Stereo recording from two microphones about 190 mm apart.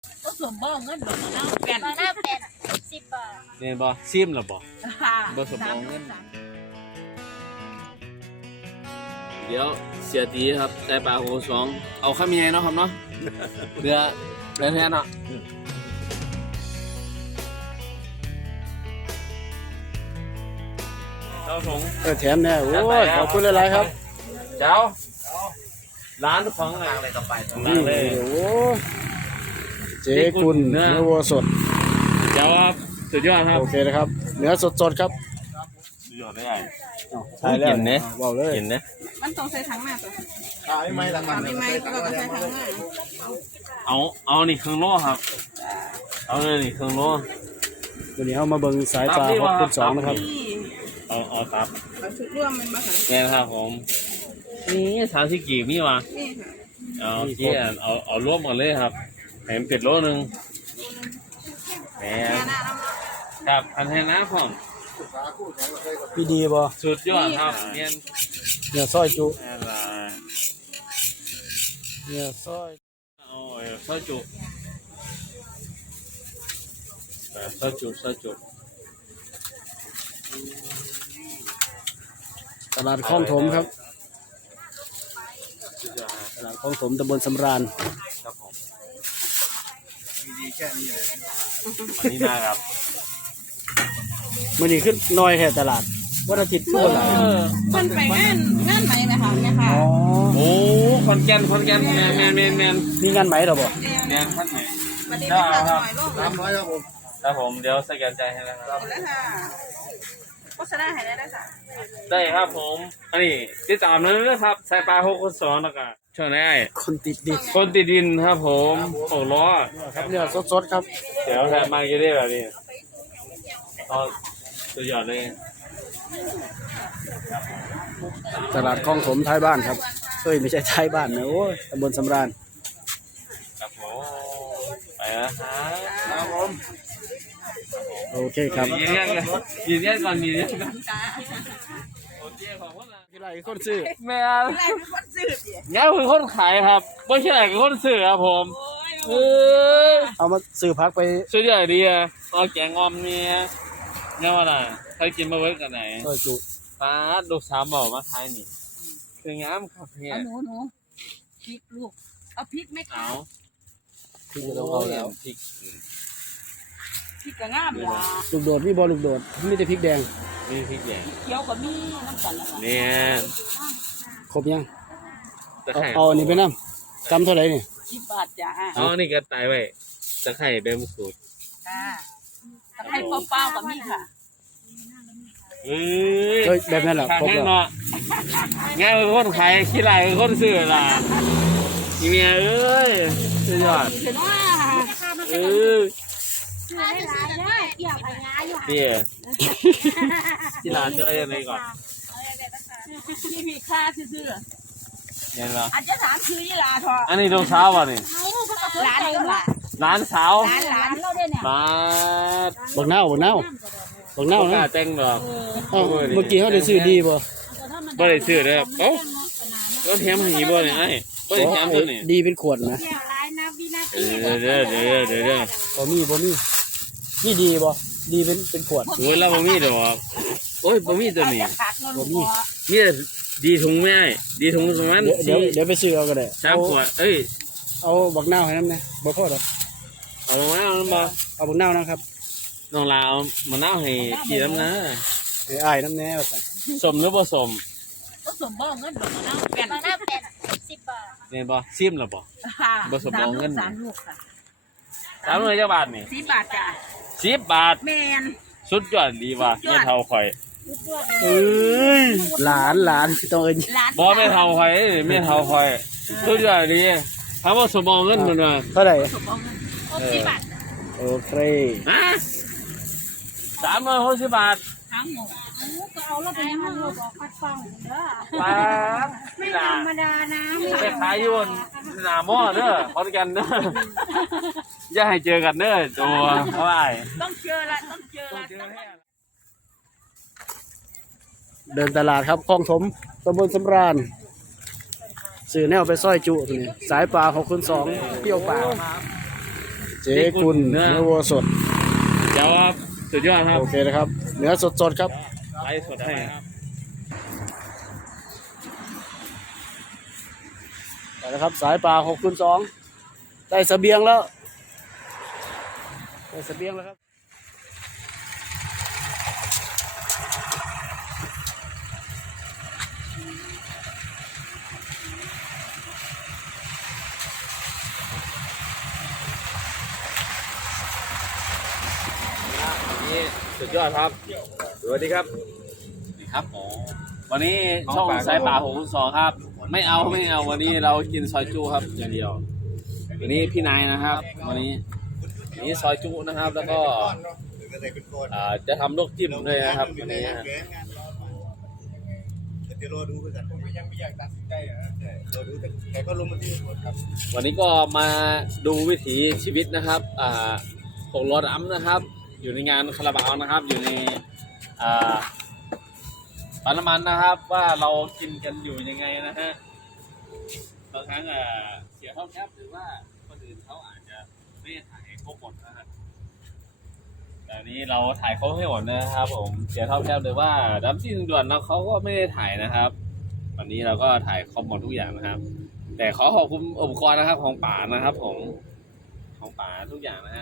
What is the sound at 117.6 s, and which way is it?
Speech, 55° left (ahead or behind).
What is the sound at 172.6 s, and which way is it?
Speech, 55° right (ahead or behind).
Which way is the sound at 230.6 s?
60° right (ahead or behind).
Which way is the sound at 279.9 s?
40° right (ahead or behind).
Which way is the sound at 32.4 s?
55° right (ahead or behind).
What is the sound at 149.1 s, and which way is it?
Speech, 25° right (ahead or behind).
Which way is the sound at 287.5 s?
10° left (ahead or behind).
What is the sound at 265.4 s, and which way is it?
Speech, 15° right (ahead or behind).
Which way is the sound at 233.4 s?
50° right (ahead or behind).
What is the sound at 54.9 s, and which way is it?
Speech, 40° left (ahead or behind).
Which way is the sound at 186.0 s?
40° right (ahead or behind).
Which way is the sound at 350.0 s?
45° left (ahead or behind).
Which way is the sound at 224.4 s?
35° right (ahead or behind).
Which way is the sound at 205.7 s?
25° left (ahead or behind).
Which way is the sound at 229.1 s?
55° right (ahead or behind).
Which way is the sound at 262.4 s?
15° left (ahead or behind).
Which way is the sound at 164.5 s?
25° right (ahead or behind).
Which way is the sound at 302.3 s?
55° right (ahead or behind).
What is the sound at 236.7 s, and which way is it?
Speech, 60° right (ahead or behind).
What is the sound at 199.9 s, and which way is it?
Speech, 65° right (ahead or behind).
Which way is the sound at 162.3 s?
15° left (ahead or behind).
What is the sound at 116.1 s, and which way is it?
Speech, 65° left (ahead or behind).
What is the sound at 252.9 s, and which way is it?
Speech, 55° right (ahead or behind).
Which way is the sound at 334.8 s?
5° left (ahead or behind).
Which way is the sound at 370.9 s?
45° right (ahead or behind).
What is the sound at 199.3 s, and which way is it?
Speech, 35° right (ahead or behind).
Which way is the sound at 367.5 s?
20° right (ahead or behind).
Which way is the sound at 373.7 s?
Centre (ahead or behind).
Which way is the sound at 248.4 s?
30° left (ahead or behind).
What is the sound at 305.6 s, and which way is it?
Speech, 35° right (ahead or behind).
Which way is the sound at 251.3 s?
60° right (ahead or behind).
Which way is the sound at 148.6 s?
35° left (ahead or behind).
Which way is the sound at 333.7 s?
15° right (ahead or behind).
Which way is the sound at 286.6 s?
20° left (ahead or behind).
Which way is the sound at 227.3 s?
20° right (ahead or behind).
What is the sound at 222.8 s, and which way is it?
Snake, 50° right (ahead or behind).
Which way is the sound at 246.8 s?
45° right (ahead or behind).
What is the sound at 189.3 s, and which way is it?
Speech, 55° right (ahead or behind).